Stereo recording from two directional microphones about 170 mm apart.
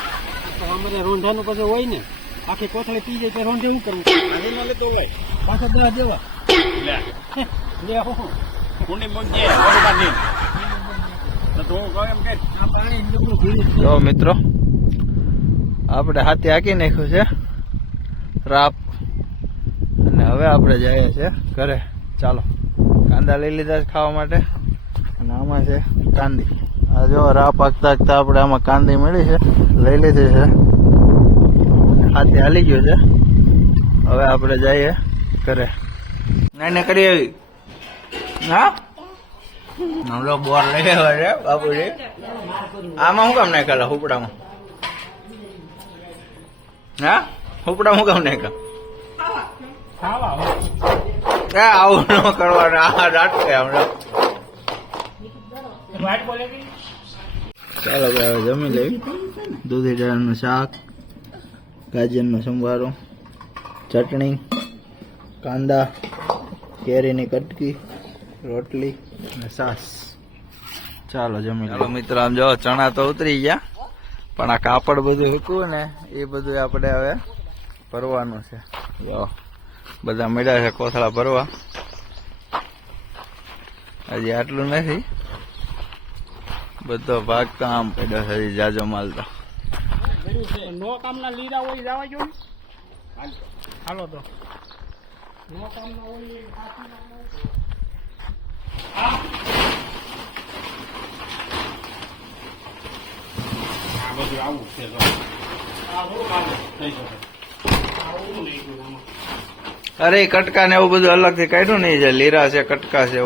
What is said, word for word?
અમારે રોંઢાનું પછી હોય ને આખી કોથળી પી જાય તો રોંઢે શું કરવું? આનો લેતો હોય પાછા દસ દેવા લે લે હો કોની મંગે બાંધી તો હું કહું એમ કે આ પાણી નીકળું ભીડ. જો મિત્રો આપણે હાથે હાકી નાખ્યું છે રાપ અને હવે આપણે જઈએ છીએ ઘરે. ચાલો કાંદા લઈ લીધા છે ખાવા માટે અને આમાં છે કાંદી. આ જો રાપ હાકતા હાકતા આપણે આમાં કાંદી મળી છે લઈ લીધી છે હાથે હાલી ગયો છે. હવે આપણે જઈએ ઘરે. નાઈને કરી આવી હા હમલો બોર લઈ આવ્યા છે બાપુજી. આમાં શું કામ નાખેલા હુપડામાં? હા હુપડા શું કામ નાખ્યા? આવું ન કરવાનું આ રાખે હમણાં. ચાલો હવે જમી લેવી. દૂધી દાળનું શાક, ગાજરનો સંભારો, ચટણી, કાંદા, કેરીની કટકી, રોટલી અને સાસ. ચાલો જમી. ચાલો મિત્રો આમ જો ચણા તો ઉતરી ગયા પણ આ કાપડ બધું હૂકવું ને એ બધું આપણે હવે ભરવાનું છે. જો બધા મળ્યા છે કોથળા ભરવા. હજી આટલું નથી, બધો ભાગ તો આમ પડ્યો છે હજી જાજો માલ તો. નો કામના લીરા હોય જવા જો હાલો તો નો કામના હોય આ બધું આવું છે. આ બહુ કામ થઈ શકે. આવું નહીં. અરે કટકા ને એવું બધું અલગ થી કાઢ્યું નહીં. લીરા છે કટકા છે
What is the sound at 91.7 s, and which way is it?
Speech, 15° right (ahead or behind).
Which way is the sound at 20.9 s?
30° right (ahead or behind).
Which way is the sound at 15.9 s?
5° left (ahead or behind).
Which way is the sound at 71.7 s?
5° left (ahead or behind).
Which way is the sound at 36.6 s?
5° left (ahead or behind).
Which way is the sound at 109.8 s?
Centre (ahead or behind).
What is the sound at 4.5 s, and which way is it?
Speech, 65° left (ahead or behind).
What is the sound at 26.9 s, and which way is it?
Speech, centre (ahead or behind).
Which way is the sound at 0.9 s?
35° right (ahead or behind).